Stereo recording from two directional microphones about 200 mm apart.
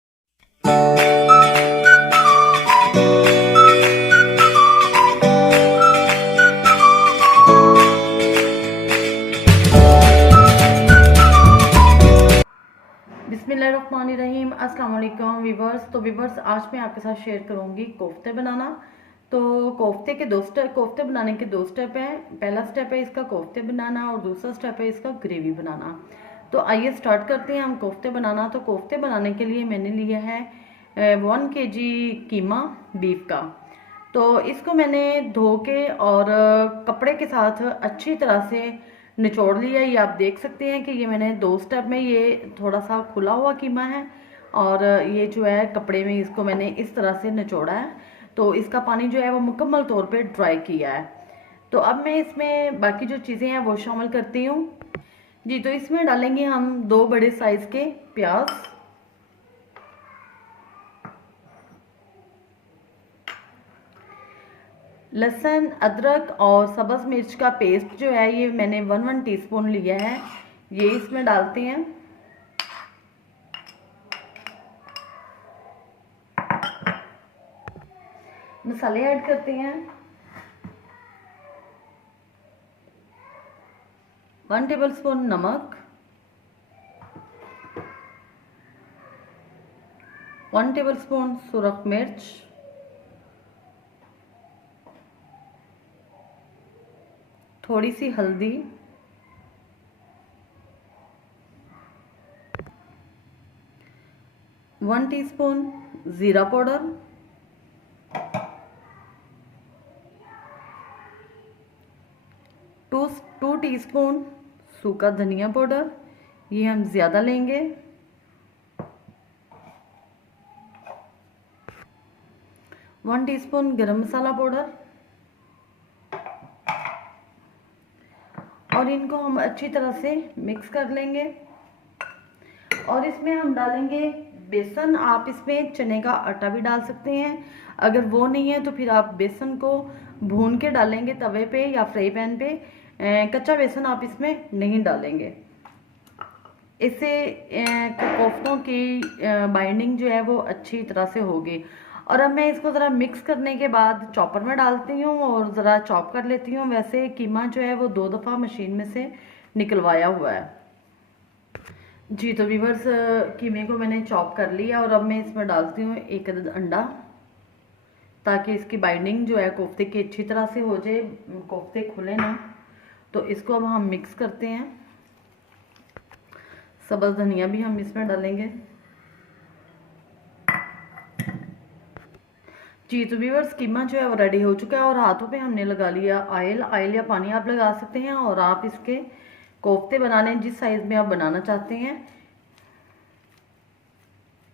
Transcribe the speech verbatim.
बिस्मिल्लाहिर्रहमानिर्रहीम, अस्सलाम वालेकुम वीवर्स। तो वीवर्स, आज मैं आपके साथ शेयर करूंगी कोफ्ते बनाना। तो कोफ्ते के दो स्टेप कोफ्ते बनाने के दो स्टेप हैं। पहला स्टेप है इसका कोफ्ते बनाना और दूसरा स्टेप है इसका ग्रेवी बनाना। तो आइए स्टार्ट करते हैं हम कोफ्ते बनाना। तो कोफ्ते बनाने के लिए मैंने लिया है वन के जी कीमा बीफ का। तो इसको मैंने धो के और कपड़े के साथ अच्छी तरह से निचोड़ लिया। ये आप देख सकते हैं कि ये मैंने दो स्टेप में, ये थोड़ा सा खुला हुआ कीमा है और ये जो है कपड़े में इसको मैंने इस तरह से निचोड़ा है। तो इसका पानी जो है वो मुकम्मल तौर पे ड्राई किया है। तो अब मैं इसमें बाकी जो चीज़ें हैं वो शामिल करती हूँ जी। तो इसमें डालेंगे हम दो बड़े साइज़ के प्याज, लहसुन, अदरक और सब्ज़ मिर्च का पेस्ट जो है ये मैंने वन वन टीस्पून लिया है, ये इसमें डालते हैं। मसाले ऐड करते हैं। वन टेबलस्पून नमक, वन टेबलस्पून सुरख मिर्च, थोड़ी सी हल्दी, वन टीस्पून जीरा पाउडर, टू टू टीस्पून सूखा धनिया पाउडर, ये हम ज़्यादा लेंगे, वन टीस्पून गरम मसाला पाउडर, और इनको हम अच्छी तरह से मिक्स कर लेंगे। और इसमें हम डालेंगे बेसन। आप इसमें चने का आटा भी डाल सकते हैं, अगर वो नहीं है तो फिर आप बेसन को भून के डालेंगे तवे पे या फ्राई पैन पे। कच्चा बेसन आप इसमें नहीं डालेंगे, इससे कोफ्तों की बाइंडिंग जो है वो अच्छी तरह से होगी। और अब मैं इसको ज़रा मिक्स करने के बाद चॉपर में डालती हूँ और ज़रा चॉप कर लेती हूँ। वैसे कीमा जो है वो दो दफ़ा मशीन में से निकलवाया हुआ है जी। तो व्यूअर्स, कीमे को मैंने चॉप कर लिया और अब मैं इसमें डालती हूँ एक अदद अंडा, ताकि इसकी बाइंडिंग जो है कोफ्ते की अच्छी तरह से हो जाए, कोफ्ते खुले ना। तो इसको अब हम मिक्स करते हैं। सब्ज़ धनिया भी हम इसमें डालेंगे जी। तो व्यूअर्स, कीमा जो है वो रेडी हो चुका है और हाथों पे हमने लगा लिया ऑयल ऑयल या पानी आप लगा सकते हैं और आप इसके कोफ्ते बना लें जिस साइज़ में आप बनाना चाहते हैं।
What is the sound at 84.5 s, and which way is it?
Speech, 55° left (ahead or behind).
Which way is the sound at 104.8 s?
55° left (ahead or behind).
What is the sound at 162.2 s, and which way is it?
A woman's voice, 55° left (ahead or behind).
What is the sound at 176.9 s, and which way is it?
A woman's voice, 55° left (ahead or behind).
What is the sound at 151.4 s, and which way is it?
A woman's voice, 50° left (ahead or behind).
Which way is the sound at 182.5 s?
50° left (ahead or behind).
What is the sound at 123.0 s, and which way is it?
A woman's voice, 55° left (ahead or behind).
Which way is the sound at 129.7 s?
55° left (ahead or behind).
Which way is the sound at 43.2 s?
55° left (ahead or behind).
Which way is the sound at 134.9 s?
55° left (ahead or behind).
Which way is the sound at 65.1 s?
55° left (ahead or behind).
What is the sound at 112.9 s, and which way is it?
A woman's voice, 55° left (ahead or behind).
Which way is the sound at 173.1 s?
50° left (ahead or behind).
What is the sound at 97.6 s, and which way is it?
A woman's voice, 55° left (ahead or behind).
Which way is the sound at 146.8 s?
55° left (ahead or behind).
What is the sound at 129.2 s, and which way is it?
A woman's voice, 55° left (ahead or behind).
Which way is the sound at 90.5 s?
55° left (ahead or behind).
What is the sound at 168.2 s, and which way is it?
A woman's voice, 55° left (ahead or behind).